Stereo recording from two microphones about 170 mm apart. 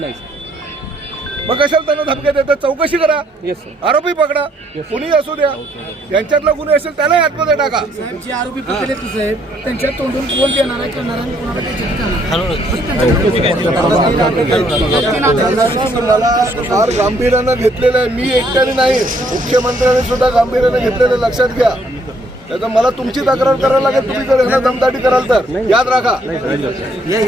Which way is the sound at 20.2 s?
5° right (ahead or behind).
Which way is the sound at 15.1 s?
15° right (ahead or behind).